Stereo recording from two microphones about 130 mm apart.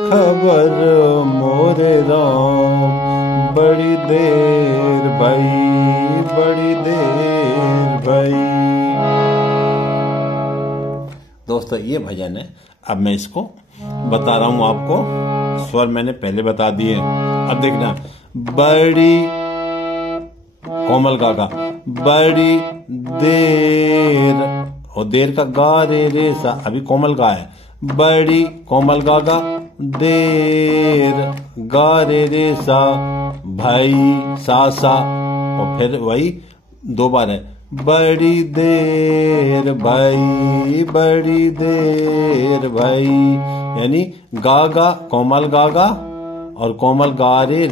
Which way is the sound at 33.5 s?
45° left (ahead or behind).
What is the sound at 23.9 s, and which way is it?
Music, 50° left (ahead or behind).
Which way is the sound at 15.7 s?
55° left (ahead or behind).